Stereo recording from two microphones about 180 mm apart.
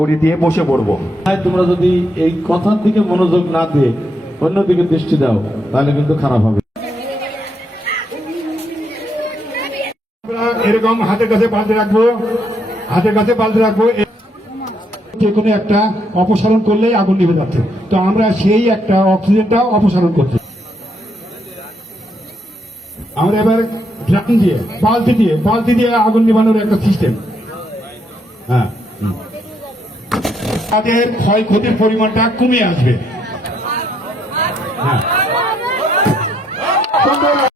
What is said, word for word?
দিয়ে বসে পড়বো। তোমরা যদি এই কথার দিকে মনোযোগ না দিয়ে অন্যদিকে দৃষ্টি দাও তাহলে কিন্তু খারাপ হবে। এরকম হাতের কাছে পাল্টে রাখবো, হাতের কাছে পাল্টে রাখবো। যে কোনো একটা অপসারণ করলেই আগুন নিভে যাচ্ছে, তো আমরা সেই একটা অক্সিজেনটা অপসারণ করছি। আমরা এবার ড্রাম দিয়ে বালতি দিয়ে বালতি দিয়ে আগুন নিভানোর একটা সিস্টেম। হ্যাঁ, তাদের ক্ষয়ক্ষতির পরিমাণটা কমে আসবে। হ্যাঁ।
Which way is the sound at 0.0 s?
10° left (ahead or behind).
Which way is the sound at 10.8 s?
Centre (ahead or behind).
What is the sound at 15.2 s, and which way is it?
Speech, 40° right (ahead or behind).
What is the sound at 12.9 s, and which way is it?
A man's voice, centre (ahead or behind).